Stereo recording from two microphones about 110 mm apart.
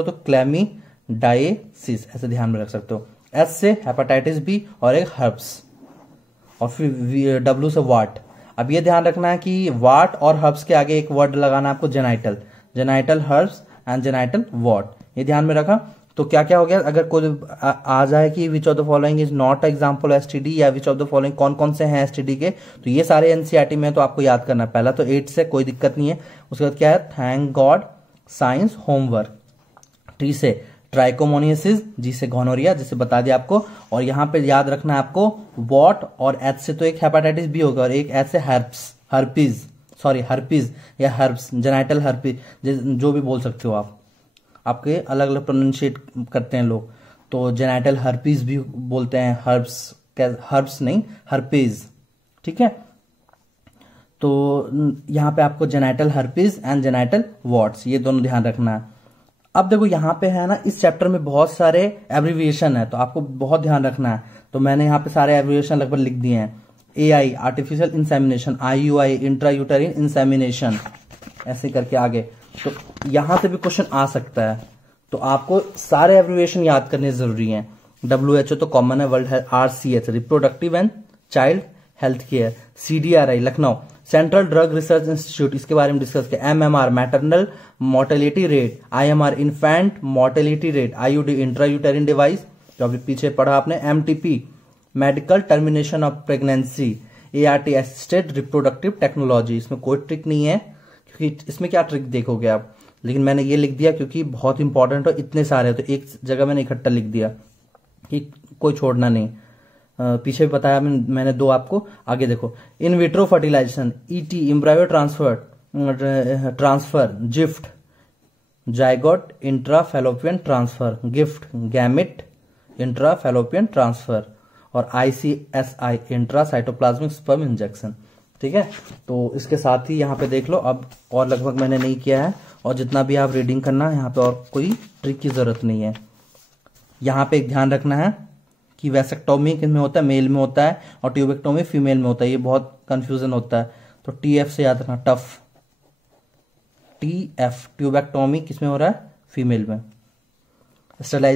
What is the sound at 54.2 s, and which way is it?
Speech, 15° left (ahead or behind).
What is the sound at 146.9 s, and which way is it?
A man's voice, centre (ahead or behind).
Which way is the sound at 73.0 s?
15° left (ahead or behind).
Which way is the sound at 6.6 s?
5° left (ahead or behind).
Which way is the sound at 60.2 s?
20° left (ahead or behind).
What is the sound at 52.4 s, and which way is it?
Speech, 15° left (ahead or behind).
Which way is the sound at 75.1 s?
25° left (ahead or behind).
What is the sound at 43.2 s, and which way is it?
Speech, 5° left (ahead or behind).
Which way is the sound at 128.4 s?
20° left (ahead or behind).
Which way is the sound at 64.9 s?
15° left (ahead or behind).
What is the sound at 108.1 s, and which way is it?
Speech, 15° left (ahead or behind).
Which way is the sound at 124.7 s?
15° left (ahead or behind).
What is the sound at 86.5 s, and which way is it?
Speech, 15° left (ahead or behind).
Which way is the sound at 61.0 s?
5° left (ahead or behind).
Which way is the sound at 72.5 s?
60° right (ahead or behind).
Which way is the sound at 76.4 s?
15° left (ahead or behind).